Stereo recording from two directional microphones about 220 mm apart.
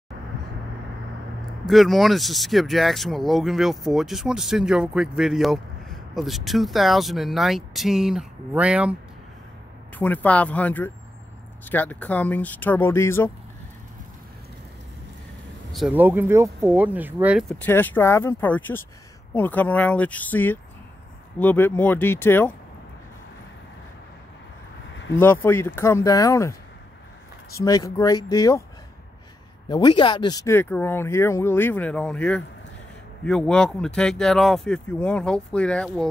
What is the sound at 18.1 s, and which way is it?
Speech, 10° left (ahead or behind).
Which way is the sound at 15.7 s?
5° right (ahead or behind).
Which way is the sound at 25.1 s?
10° left (ahead or behind).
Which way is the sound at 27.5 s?
15° left (ahead or behind).